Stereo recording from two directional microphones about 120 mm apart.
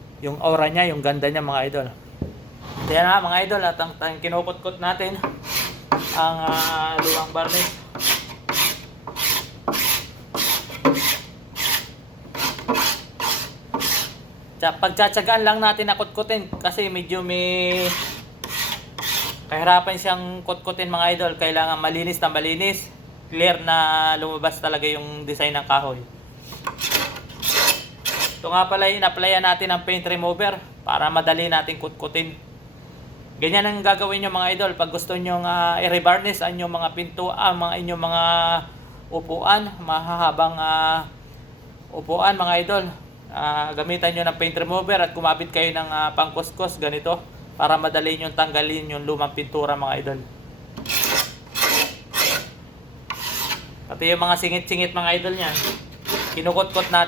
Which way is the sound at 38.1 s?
20° left (ahead or behind).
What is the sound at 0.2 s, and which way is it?
Speech, 25° left (ahead or behind).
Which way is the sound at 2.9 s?
20° left (ahead or behind).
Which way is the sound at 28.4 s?
15° left (ahead or behind).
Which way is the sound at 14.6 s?
20° left (ahead or behind).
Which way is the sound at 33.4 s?
20° left (ahead or behind).